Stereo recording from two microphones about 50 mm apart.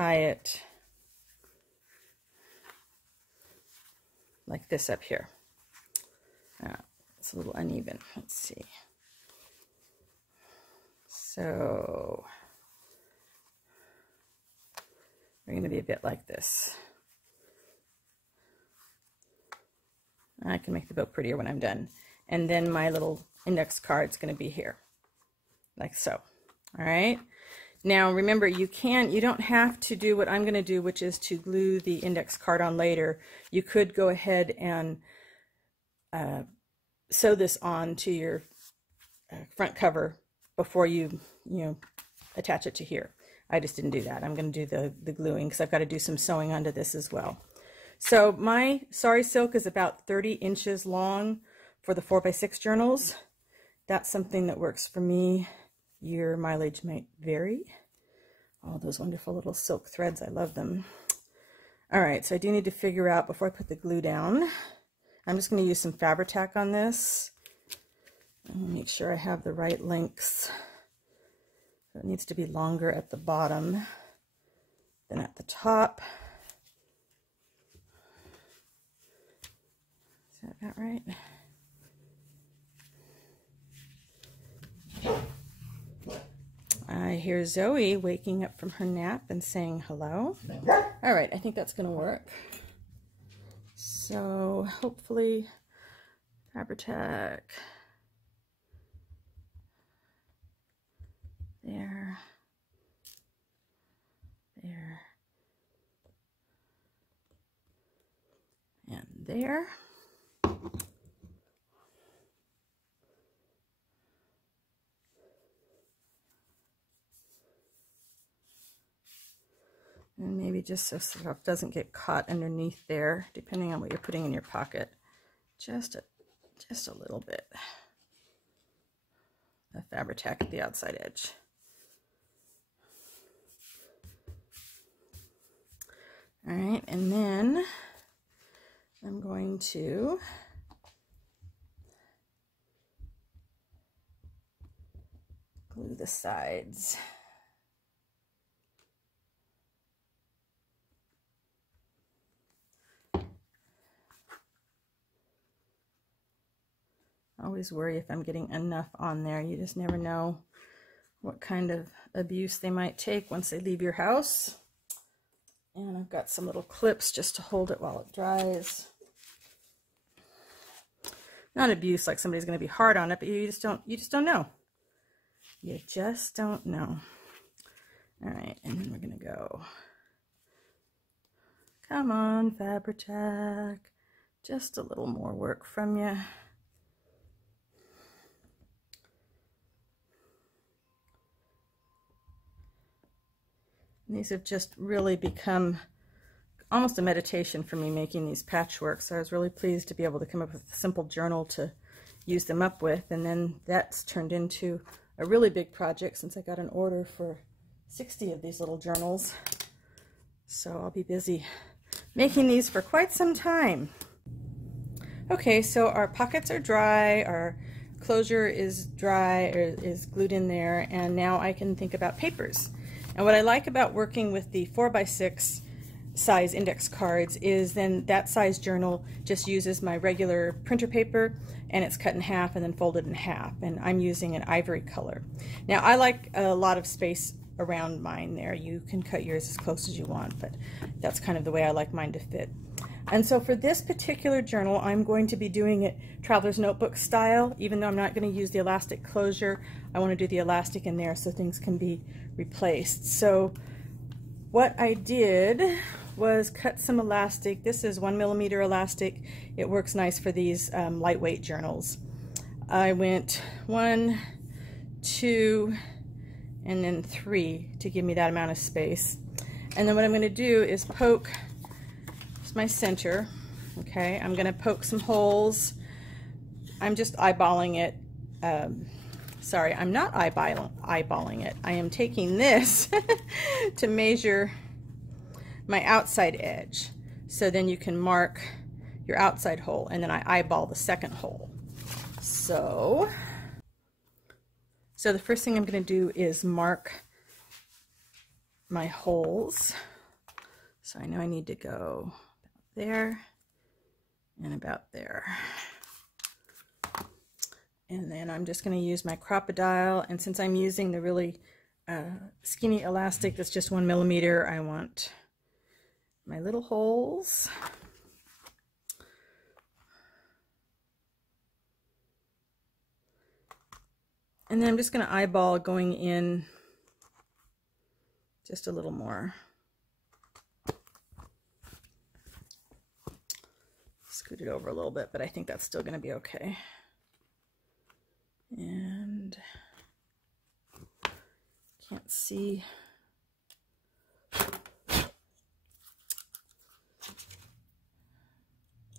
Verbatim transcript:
tie it like this up here. Uh, it's a little uneven. Let's see. So we're going to be a bit like this. I can make the book prettier when I'm done. And then my little index card is going to be here, like so. All right. Now remember, you can, you don't have to do what I'm going to do, which is to glue the index card on later. You could go ahead and uh, sew this on to your uh, front cover before you, you know, attach it to here. I just didn't do that. I'm going to do the, the gluing because I've got to do some sewing onto this as well. So my Sari silk is about thirty inches long for the four by six journals. That's something that works for me. Your mileage might vary. All those wonderful little silk threads, I love them. All right, so I do need to figure out, before I put the glue down, I'm just going to use some Fabri-Tac on this. Make sure I have the right lengths. It needs to be longer at the bottom than at the top. Is that about right? I hear Zoe waking up from her nap and saying hello. All right, I think that's going to work. So hopefully Fabri-Tac. There. There. And there. And maybe just so stuff doesn't get caught underneath there, depending on what you're putting in your pocket. Just a, just a little bit of Fabri-Tac at the outside edge. All right, and then I'm going to glue the sides. I always worry if I'm getting enough on there. You just never know what kind of abuse they might take once they leave your house. And I've got some little clips just to hold it while it dries. Not abuse like somebody's going to be hard on it, but you just don't you just don't know. You just don't know. All right, and then we're going to go. Come on, Fabri-Tac. Just a little more work from you. And these have just really become almost a meditation for me, making these patchworks. So I was really pleased to be able to come up with a simple journal to use them up with, and then that's turned into a really big project since I got an order for sixty of these little journals. So I'll be busy making these for quite some time. Okay, so our pockets are dry, our closure is dry, or is glued in there, and now I can think about papers. And what I like about working with the four by six size index cards is then that size journal just uses my regular printer paper, and it's cut in half and then folded in half, and I'm using an ivory color. Now I like a lot of space around mine there. You can cut yours as close as you want, but that's kind of the way I like mine to fit. And so for this particular journal, I'm going to be doing it Traveler's Notebook style. Even though I'm not going to use the elastic closure, I want to do the elastic in there so things can be replaced. So what I did was cut some elastic. This is one millimeter elastic. It works nice for these um, lightweight journals. I went one, two, and then three to give me that amount of space. And then what I'm going to do is poke my center. Okay, I'm going to poke some holes. I'm just eyeballing it. Um, sorry, I'm not eyeballing, eyeballing it. I am taking this to measure my outside edge. So then you can mark your outside hole, and then I eyeball the second hole. So, so the first thing I'm going to do is mark my holes. So I know I need to go there and about there, and then I'm just going to use my Crop-A-Dile, and since I'm using the really uh, skinny elastic that's just one millimeter, I want my little holes. And then I'm just going to eyeball going in just a little more. Scoot it over a little bit, but I think that's still going to be okay. And can't see.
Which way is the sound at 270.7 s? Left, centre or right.
Centre.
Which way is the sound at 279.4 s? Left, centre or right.
Centre.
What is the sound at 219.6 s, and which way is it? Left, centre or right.
Speech, right.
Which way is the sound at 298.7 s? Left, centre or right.
Right.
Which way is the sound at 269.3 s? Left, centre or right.
Right.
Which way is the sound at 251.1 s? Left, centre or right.
Right.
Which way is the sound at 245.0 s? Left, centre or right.
Right.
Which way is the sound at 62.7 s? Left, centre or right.
Right.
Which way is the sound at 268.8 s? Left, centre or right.
Right.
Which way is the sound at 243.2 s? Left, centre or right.
Right.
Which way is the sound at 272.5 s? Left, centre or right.
Centre.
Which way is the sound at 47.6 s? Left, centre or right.
Right.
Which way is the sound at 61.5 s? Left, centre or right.
Right.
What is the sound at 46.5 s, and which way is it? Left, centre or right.
Speech, right.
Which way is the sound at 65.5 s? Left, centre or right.
Right.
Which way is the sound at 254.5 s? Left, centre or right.
Right.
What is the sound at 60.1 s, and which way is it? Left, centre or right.
Speech, right.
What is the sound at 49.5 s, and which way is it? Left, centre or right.
Speech, right.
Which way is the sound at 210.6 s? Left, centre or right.
Centre.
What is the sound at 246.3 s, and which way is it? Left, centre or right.
Speech, right.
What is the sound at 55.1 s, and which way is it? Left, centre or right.
Speech, right.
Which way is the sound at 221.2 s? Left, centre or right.
Centre.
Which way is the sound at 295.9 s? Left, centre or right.
Right.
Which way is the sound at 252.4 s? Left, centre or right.
Centre.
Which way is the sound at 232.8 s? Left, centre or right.
Centre.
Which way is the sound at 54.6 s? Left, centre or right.
Right.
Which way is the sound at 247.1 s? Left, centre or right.
Right.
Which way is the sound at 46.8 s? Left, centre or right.
Right.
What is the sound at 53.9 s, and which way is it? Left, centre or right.
Speech, right.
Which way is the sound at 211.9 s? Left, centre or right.
Right.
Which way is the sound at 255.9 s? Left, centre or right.
Right.